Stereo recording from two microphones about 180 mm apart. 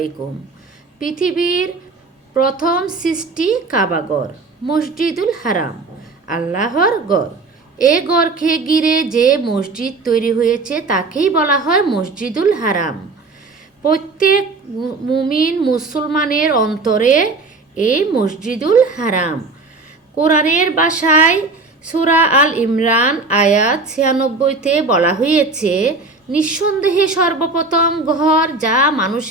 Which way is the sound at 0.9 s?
50° left (ahead or behind).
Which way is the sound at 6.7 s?
50° left (ahead or behind).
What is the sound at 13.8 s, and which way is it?
A woman's voice, 50° left (ahead or behind).